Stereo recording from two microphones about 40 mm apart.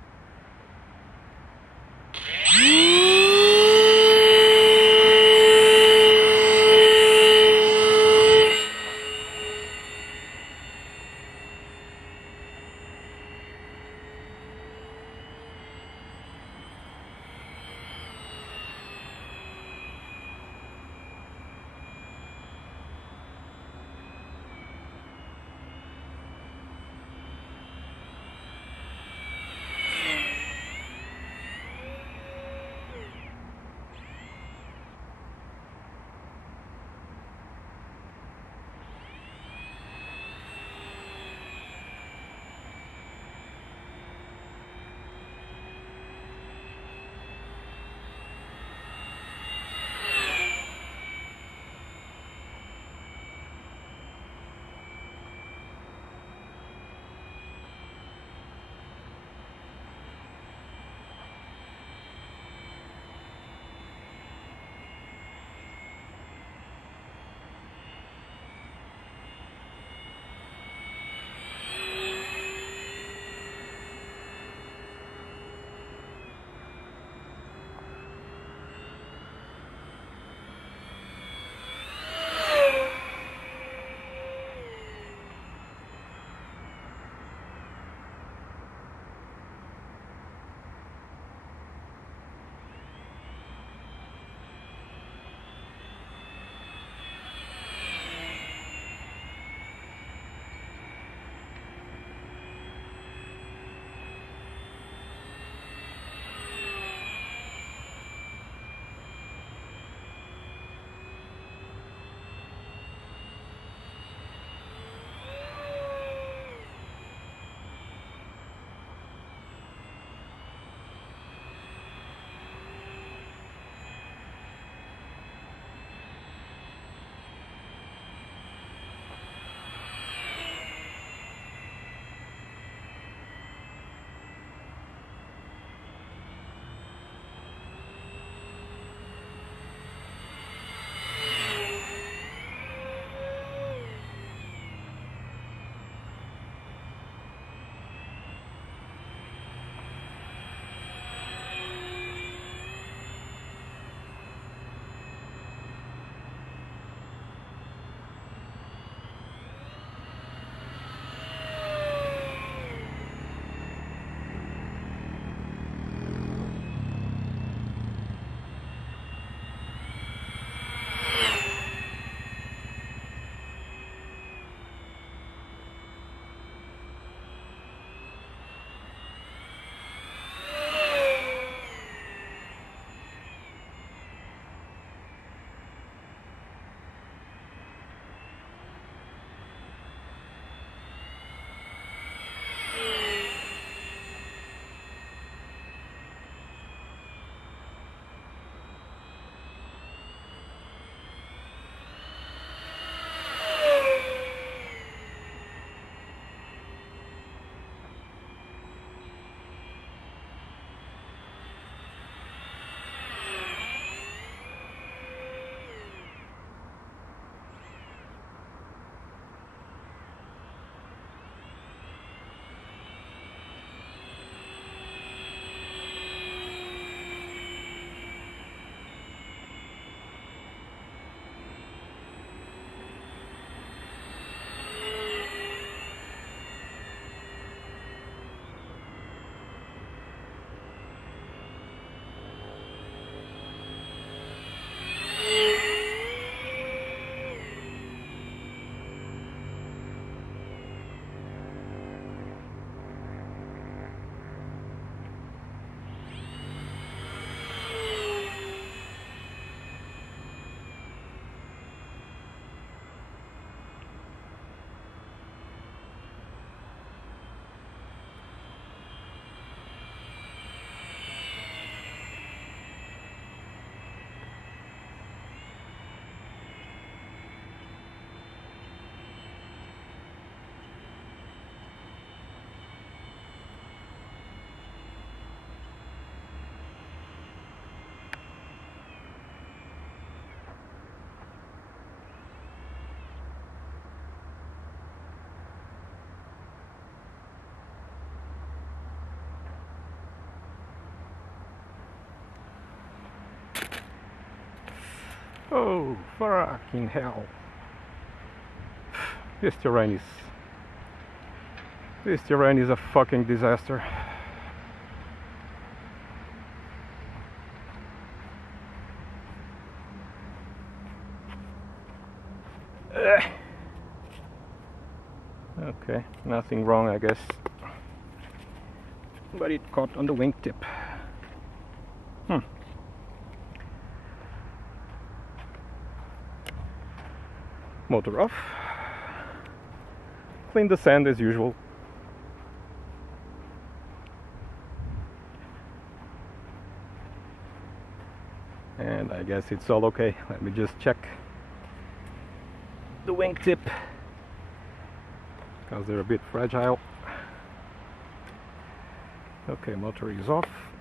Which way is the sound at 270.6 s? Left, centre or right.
Centre.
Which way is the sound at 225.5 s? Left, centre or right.
Centre.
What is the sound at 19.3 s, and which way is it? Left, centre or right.
Vehicle, centre.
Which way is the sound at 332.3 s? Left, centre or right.
Centre.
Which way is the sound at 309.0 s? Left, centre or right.
Centre.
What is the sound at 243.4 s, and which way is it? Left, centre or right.
Vehicle, centre.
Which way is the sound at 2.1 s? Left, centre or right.
Right.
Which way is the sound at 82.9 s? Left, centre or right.
Centre.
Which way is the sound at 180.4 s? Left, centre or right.
Centre.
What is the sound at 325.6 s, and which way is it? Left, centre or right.
Speech, centre.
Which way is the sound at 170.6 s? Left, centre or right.
Left.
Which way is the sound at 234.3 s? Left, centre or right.
Left.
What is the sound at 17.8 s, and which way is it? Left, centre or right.
Vehicle, left.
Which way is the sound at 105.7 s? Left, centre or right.
Left.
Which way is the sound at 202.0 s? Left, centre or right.
Centre.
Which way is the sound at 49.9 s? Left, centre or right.
Left.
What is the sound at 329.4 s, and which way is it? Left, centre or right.
Speech, centre.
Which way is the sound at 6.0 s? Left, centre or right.
Right.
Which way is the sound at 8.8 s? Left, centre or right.
Centre.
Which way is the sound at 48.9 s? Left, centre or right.
Centre.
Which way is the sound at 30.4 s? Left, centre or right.
Centre.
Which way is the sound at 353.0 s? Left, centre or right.
Centre.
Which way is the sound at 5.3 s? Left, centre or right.
Centre.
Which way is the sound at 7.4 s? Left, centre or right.
Right.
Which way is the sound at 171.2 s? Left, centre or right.
Centre.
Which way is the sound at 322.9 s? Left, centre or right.
Centre.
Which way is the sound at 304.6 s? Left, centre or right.
Centre.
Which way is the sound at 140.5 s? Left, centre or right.
Centre.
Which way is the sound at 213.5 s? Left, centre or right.
Centre.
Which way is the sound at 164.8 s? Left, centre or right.
Left.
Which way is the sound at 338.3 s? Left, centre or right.
Centre.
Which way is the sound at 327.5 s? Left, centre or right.
Right.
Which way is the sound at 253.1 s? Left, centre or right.
Right.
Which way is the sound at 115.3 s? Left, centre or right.
Centre.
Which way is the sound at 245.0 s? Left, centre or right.
Centre.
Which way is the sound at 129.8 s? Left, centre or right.
Left.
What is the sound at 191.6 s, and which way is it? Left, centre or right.
Vehicle, left.